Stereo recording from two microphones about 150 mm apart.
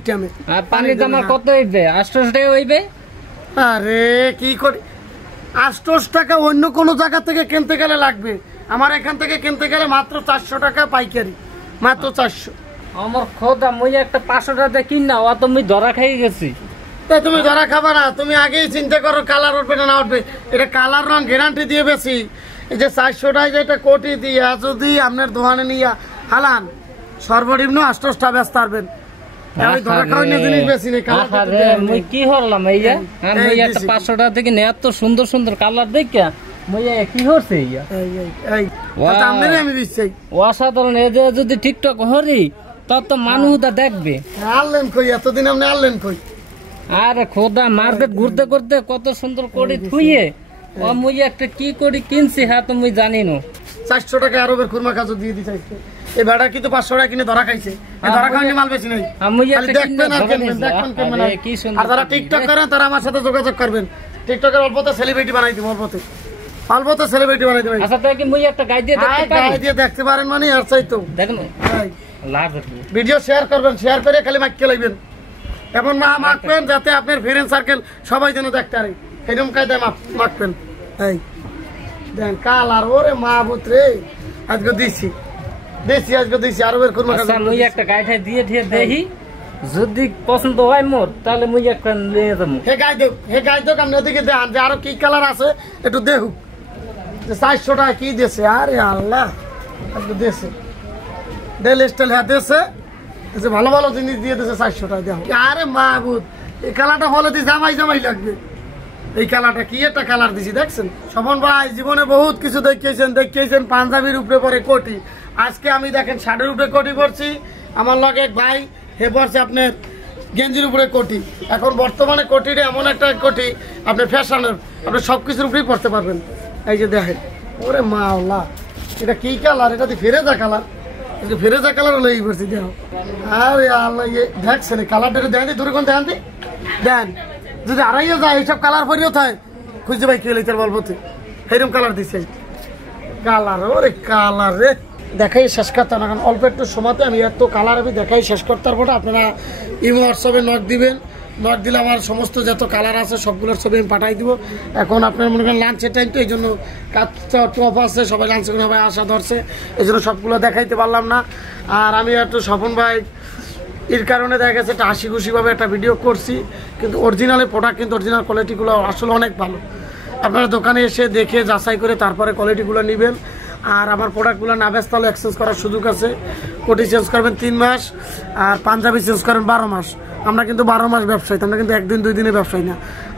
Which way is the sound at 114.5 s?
20° right (ahead or behind).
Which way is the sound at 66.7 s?
20° right (ahead or behind).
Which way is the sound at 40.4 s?
65° right (ahead or behind).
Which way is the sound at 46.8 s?
90° right.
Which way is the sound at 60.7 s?
60° right (ahead or behind).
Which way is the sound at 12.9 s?
30° right (ahead or behind).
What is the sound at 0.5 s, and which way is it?
A man's voice, 80° right.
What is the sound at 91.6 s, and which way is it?
A man's voice, 20° right (ahead or behind).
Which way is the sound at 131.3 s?
40° right (ahead or behind).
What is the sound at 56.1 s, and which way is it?
A man's voice, 30° right (ahead or behind).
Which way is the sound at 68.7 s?
70° right (ahead or behind).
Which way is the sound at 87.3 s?
85° right.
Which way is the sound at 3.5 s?
5° right (ahead or behind).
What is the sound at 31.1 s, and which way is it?
Speech, 50° right (ahead or behind).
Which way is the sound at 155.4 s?
85° right.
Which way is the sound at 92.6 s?
55° left (ahead or behind).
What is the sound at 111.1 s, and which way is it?
A man's voice, 15° right (ahead or behind).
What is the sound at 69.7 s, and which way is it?
Speech, 15° right (ahead or behind).